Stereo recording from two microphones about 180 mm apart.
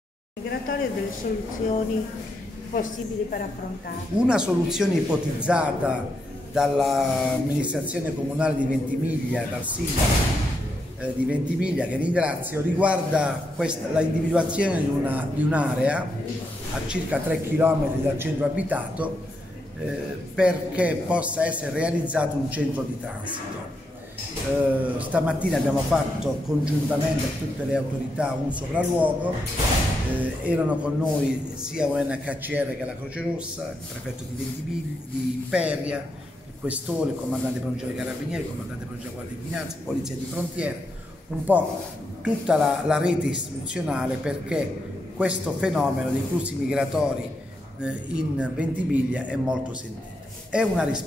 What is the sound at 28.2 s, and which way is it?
A man's voice, 5° right (ahead or behind).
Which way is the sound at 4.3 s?
5° right (ahead or behind).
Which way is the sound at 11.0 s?
5° right (ahead or behind).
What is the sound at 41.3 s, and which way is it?
Speech, 5° right (ahead or behind).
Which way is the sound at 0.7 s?
50° left (ahead or behind).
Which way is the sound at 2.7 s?
50° left (ahead or behind).